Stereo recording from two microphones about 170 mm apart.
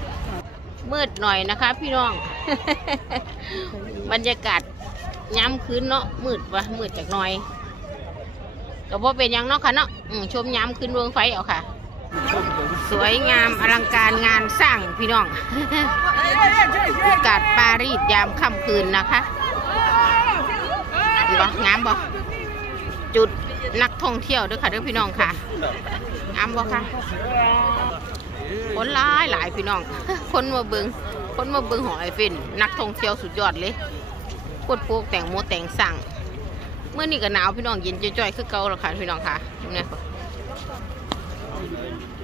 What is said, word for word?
มืดหน่อยนะคะพี่น้อง บรรยากาศย้ำคืนเนาะมืดวะมืดจากหน่อยก็พอเป็นยังเนาะค่ะเนาะชมย้ำคืนดวงไฟเอาค่ะสวยงามอลังการงานสร้างพี่น้อง อากาศปารีสยามค่ำคืนนะคะบ่งามบ่จุดนักท่องเที่ยวด้วยค่ะเด้อพี่น้องค่ะงามบ่ค่ะคนหลายหลายพี่น้องคนมาเบิงคนมาเบิงของไอเฟนนักท่องเที่ยวสุดยอดเลยพวดพวกแต่งโมแต่งสั่งเมื่อนี่ก็หนาวพี่น้องเย็นจ่อยๆคือเก่าแล้วค่ะพี่น้องค่ะเนี่ย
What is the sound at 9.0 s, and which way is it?
Speech, centre (ahead or behind).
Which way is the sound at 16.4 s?
85° left.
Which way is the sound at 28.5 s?
15° right (ahead or behind).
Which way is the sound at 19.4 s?
65° left (ahead or behind).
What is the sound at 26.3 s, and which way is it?
Speech, centre (ahead or behind).